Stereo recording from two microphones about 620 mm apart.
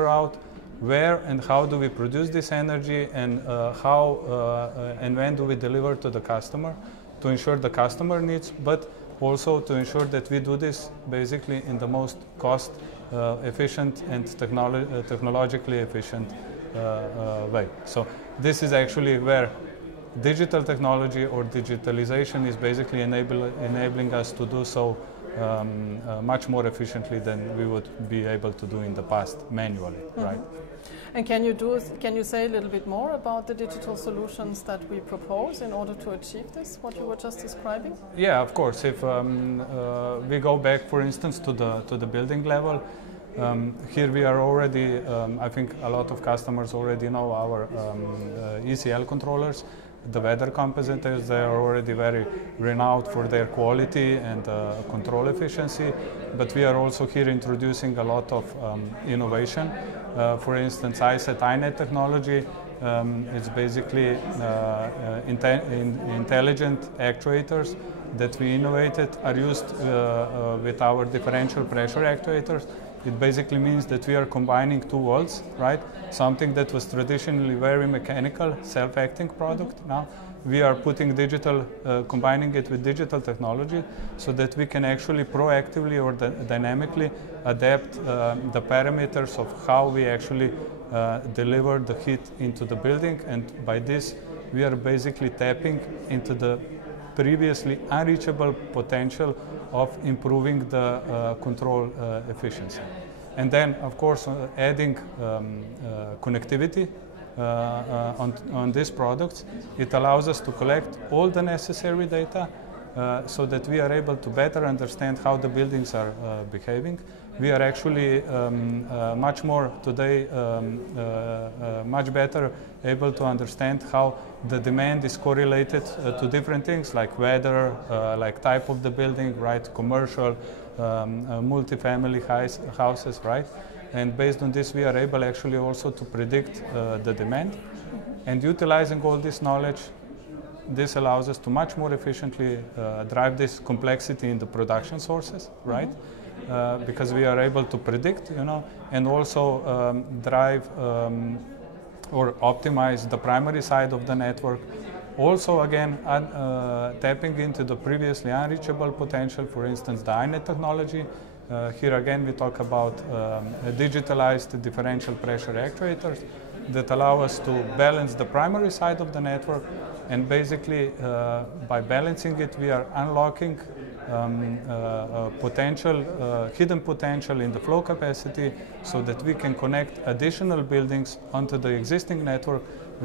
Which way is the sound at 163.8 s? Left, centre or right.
Right.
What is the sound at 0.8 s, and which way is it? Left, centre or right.
A man's voice, right.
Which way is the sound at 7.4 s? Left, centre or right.
Right.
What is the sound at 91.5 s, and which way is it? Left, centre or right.
A man's voice, right.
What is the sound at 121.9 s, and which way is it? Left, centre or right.
Speech, right.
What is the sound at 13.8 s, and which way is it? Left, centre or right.
A man's voice, right.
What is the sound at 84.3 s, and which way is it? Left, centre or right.
Speech, right.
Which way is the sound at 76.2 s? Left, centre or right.
Right.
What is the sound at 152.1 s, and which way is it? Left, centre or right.
Speech, right.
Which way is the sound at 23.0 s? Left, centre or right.
Right.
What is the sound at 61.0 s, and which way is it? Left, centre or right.
A man's voice, right.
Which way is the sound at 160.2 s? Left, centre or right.
Right.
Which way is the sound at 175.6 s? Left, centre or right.
Right.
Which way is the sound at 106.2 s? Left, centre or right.
Right.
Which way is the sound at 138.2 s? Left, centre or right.
Right.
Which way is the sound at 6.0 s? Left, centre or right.
Right.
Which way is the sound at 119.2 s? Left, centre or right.
Right.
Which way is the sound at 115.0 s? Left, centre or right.
Right.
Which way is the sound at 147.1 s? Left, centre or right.
Right.